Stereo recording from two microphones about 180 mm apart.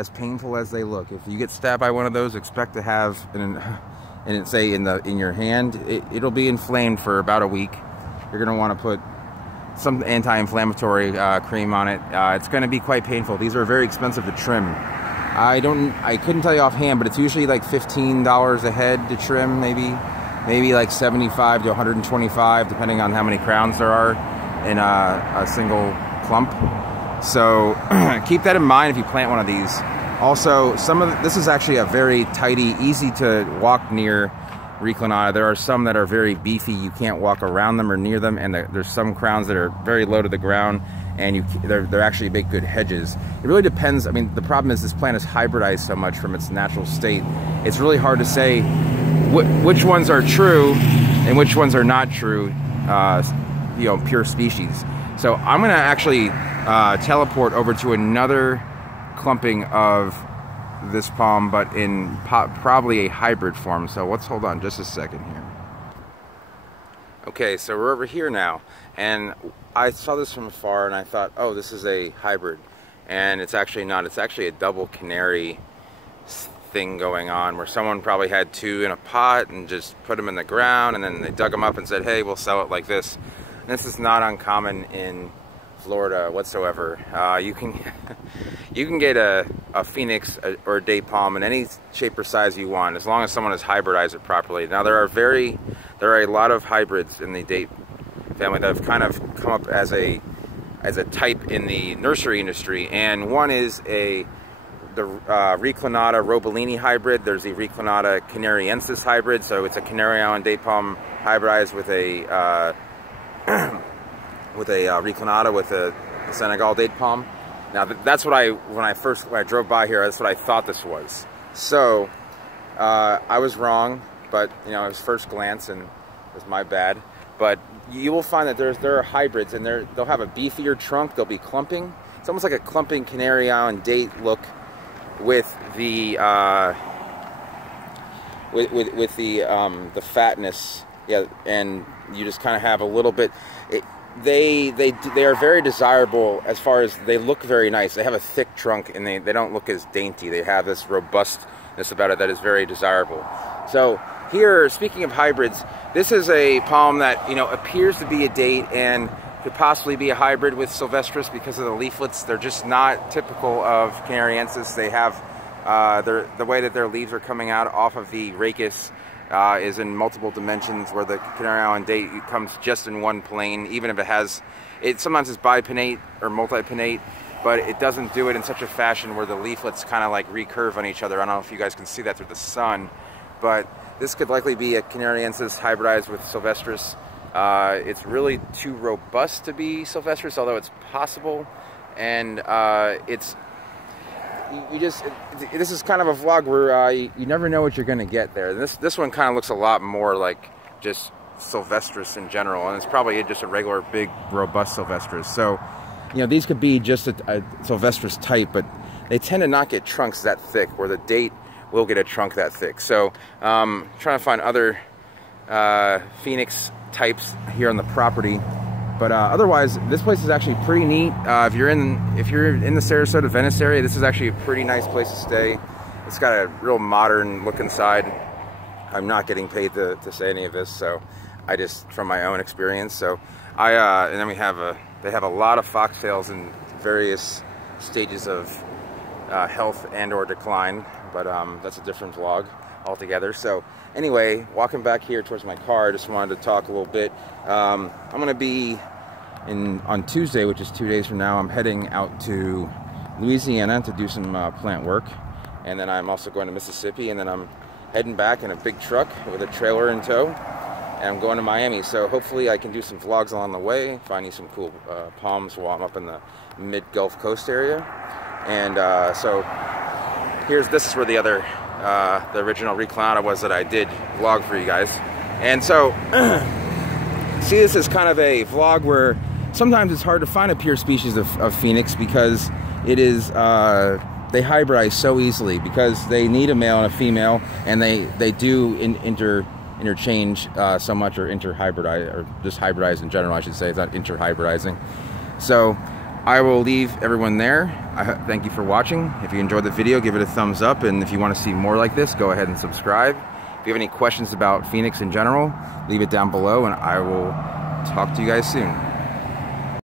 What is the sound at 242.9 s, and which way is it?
Speech, 10° right (ahead or behind).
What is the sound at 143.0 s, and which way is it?
Speech, 20° left (ahead or behind).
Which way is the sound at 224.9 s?
20° left (ahead or behind).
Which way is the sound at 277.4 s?
40° left (ahead or behind).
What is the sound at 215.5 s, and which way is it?
Speech, 5° left (ahead or behind).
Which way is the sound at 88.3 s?
Centre (ahead or behind).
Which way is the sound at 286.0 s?
30° left (ahead or behind).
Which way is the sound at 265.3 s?
30° right (ahead or behind).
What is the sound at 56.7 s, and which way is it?
Speech, centre (ahead or behind).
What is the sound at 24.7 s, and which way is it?
Speech, 15° left (ahead or behind).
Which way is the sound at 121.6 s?
20° right (ahead or behind).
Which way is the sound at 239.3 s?
15° right (ahead or behind).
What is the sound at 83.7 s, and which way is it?
Speech, 10° right (ahead or behind).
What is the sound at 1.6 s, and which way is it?
Speech, centre (ahead or behind).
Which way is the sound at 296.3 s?
Centre (ahead or behind).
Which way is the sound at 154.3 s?
15° left (ahead or behind).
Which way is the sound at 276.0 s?
25° left (ahead or behind).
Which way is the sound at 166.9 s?
10° right (ahead or behind).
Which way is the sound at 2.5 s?
15° left (ahead or behind).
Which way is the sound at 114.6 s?
15° right (ahead or behind).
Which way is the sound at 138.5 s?
25° left (ahead or behind).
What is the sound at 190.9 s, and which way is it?
Speech, 10° right (ahead or behind).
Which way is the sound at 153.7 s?
25° left (ahead or behind).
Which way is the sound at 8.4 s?
20° left (ahead or behind).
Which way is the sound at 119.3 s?
15° right (ahead or behind).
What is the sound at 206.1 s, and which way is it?
Speech, 25° left (ahead or behind).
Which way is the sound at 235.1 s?
15° right (ahead or behind).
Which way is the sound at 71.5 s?
20° right (ahead or behind).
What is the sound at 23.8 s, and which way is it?
Vehicle, 10° left (ahead or behind).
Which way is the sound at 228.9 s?
20° left (ahead or behind).